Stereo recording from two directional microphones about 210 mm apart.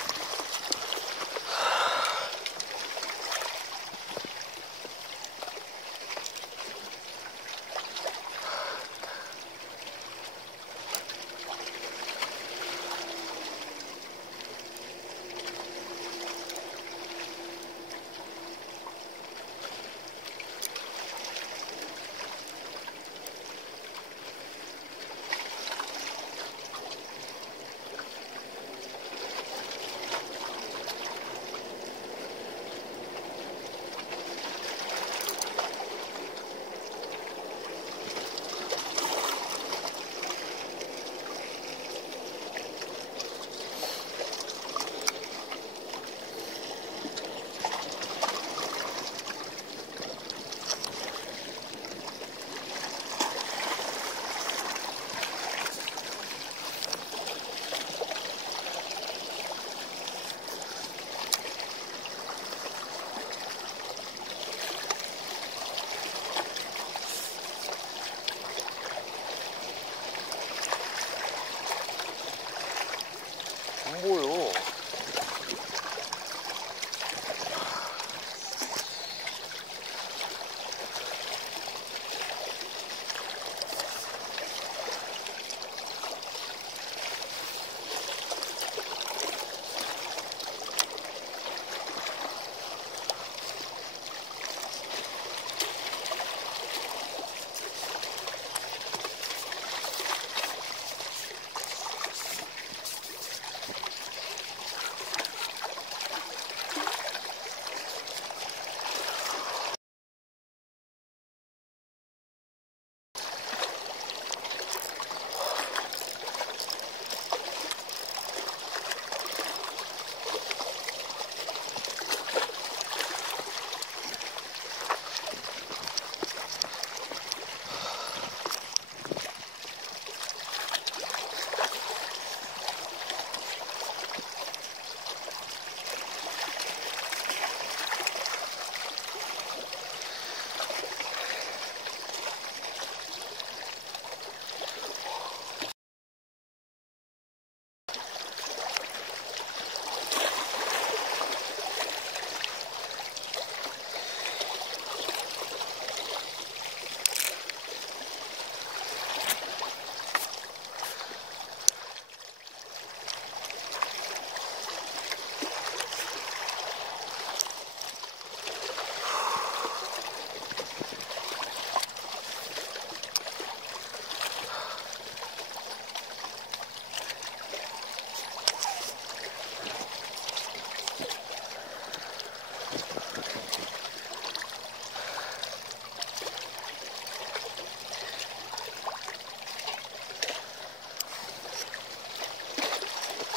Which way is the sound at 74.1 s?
10° left (ahead or behind).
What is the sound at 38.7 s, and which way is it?
Trickle, 25° right (ahead or behind).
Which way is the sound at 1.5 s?
5° right (ahead or behind).